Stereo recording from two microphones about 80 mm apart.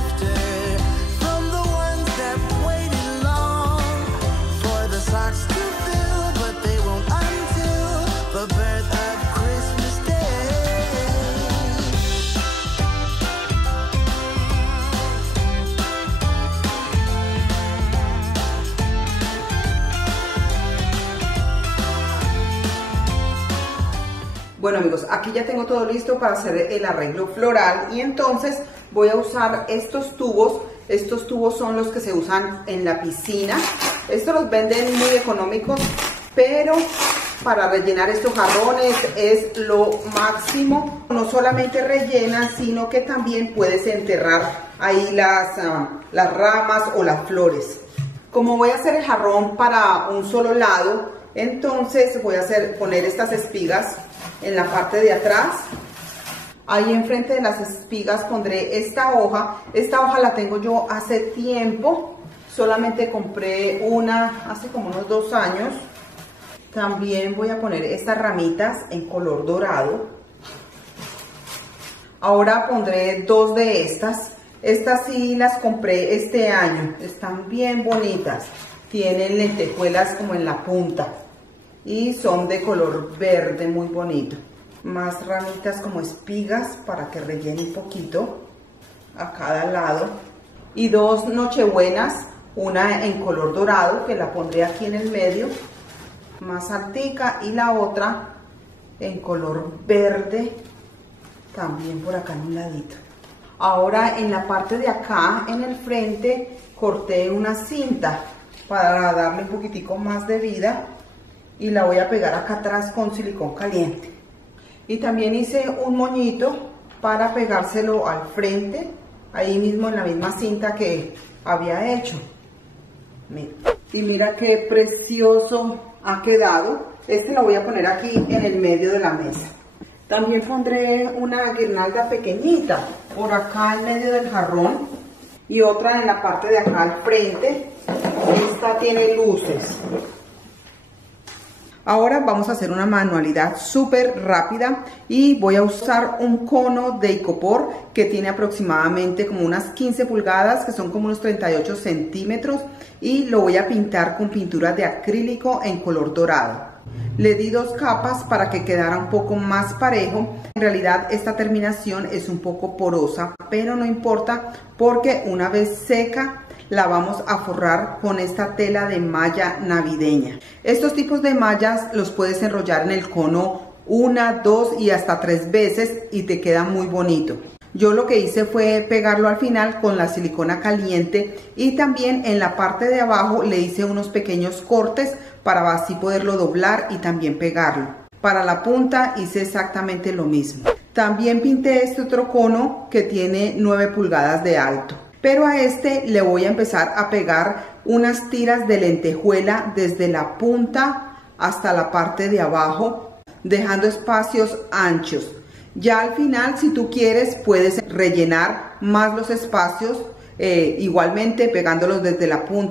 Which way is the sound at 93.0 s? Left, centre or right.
Left.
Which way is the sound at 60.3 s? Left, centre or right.
Left.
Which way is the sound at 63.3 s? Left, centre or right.
Centre.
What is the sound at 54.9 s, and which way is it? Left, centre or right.
Speech, centre.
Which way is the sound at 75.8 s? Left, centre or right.
Centre.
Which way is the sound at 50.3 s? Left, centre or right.
Centre.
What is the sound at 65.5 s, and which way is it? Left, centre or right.
A woman's voice, left.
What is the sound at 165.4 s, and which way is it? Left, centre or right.
A woman's voice, centre.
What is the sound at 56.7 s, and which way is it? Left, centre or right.
A woman's voice, left.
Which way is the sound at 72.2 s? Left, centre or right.
Centre.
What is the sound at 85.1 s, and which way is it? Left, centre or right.
A woman's voice, centre.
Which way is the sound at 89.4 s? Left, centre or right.
Centre.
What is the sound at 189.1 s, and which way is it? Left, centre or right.
Speech, centre.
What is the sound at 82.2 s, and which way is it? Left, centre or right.
A woman's voice, centre.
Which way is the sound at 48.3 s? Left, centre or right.
Centre.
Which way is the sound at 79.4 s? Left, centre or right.
Centre.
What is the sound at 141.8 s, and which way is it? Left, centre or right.
A woman's voice, centre.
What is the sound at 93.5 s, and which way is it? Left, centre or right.
A woman's voice, centre.